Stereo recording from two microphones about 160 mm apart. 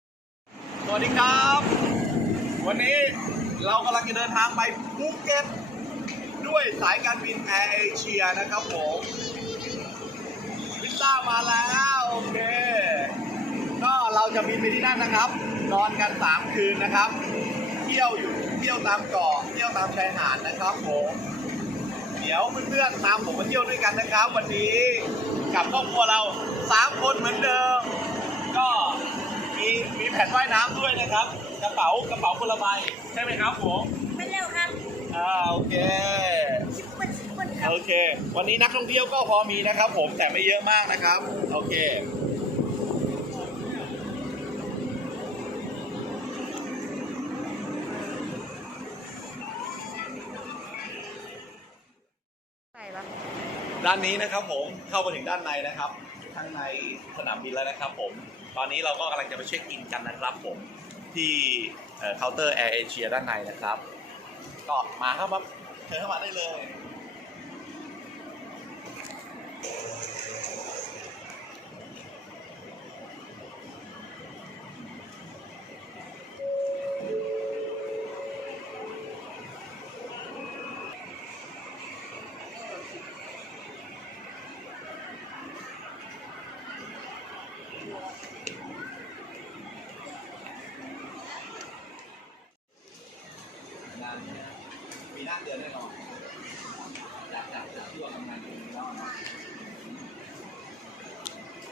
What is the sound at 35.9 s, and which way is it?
Speech, 20° right (ahead or behind).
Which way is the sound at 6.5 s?
25° right (ahead or behind).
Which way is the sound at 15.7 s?
10° right (ahead or behind).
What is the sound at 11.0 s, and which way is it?
A man's voice, 30° right (ahead or behind).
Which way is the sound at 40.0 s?
65° right (ahead or behind).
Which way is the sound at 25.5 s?
5° right (ahead or behind).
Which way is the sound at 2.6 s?
10° right (ahead or behind).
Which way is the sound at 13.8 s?
10° right (ahead or behind).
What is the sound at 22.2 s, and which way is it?
Speech, 30° right (ahead or behind).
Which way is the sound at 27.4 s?
20° right (ahead or behind).